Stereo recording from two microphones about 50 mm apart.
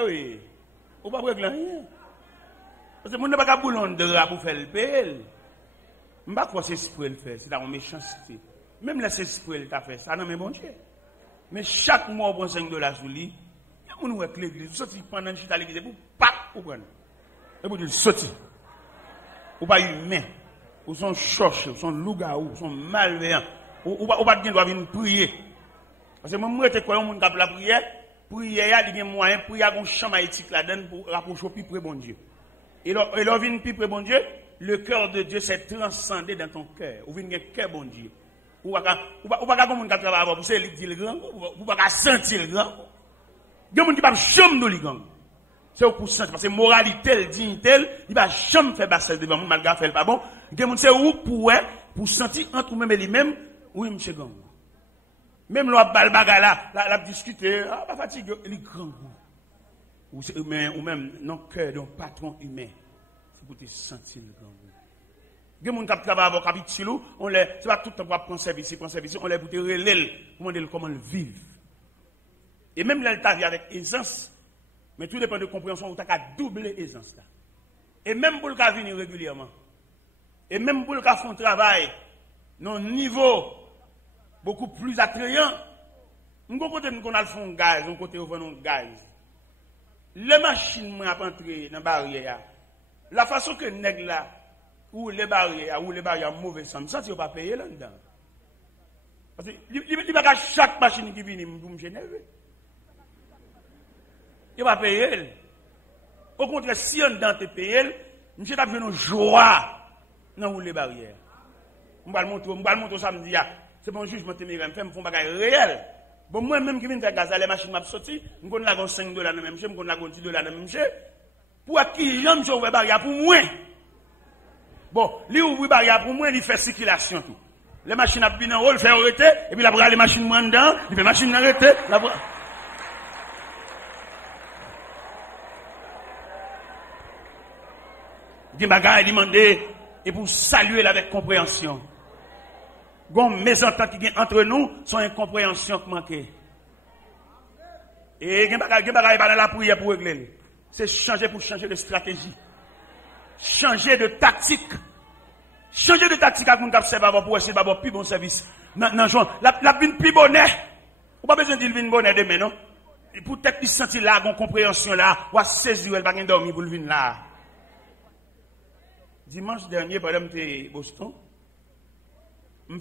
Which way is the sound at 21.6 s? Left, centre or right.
Right.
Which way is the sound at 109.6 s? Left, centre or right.
Right.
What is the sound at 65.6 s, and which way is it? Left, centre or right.
A man's voice, right.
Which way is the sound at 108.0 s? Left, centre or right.
Right.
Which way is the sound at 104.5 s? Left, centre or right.
Right.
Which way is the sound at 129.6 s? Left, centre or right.
Right.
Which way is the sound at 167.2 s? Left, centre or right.
Right.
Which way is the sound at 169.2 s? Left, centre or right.
Right.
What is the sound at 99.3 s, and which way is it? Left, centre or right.
A man's voice, right.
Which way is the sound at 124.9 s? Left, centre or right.
Right.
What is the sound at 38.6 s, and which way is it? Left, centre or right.
A man's voice, right.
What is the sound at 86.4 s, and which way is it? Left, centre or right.
A man's voice, right.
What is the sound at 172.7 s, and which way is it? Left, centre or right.
Speech, right.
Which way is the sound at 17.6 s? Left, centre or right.
Right.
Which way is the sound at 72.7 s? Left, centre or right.
Right.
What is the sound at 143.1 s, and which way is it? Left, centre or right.
A man's voice, right.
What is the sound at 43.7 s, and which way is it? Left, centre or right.
A man's voice, right.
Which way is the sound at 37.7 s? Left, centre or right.
Right.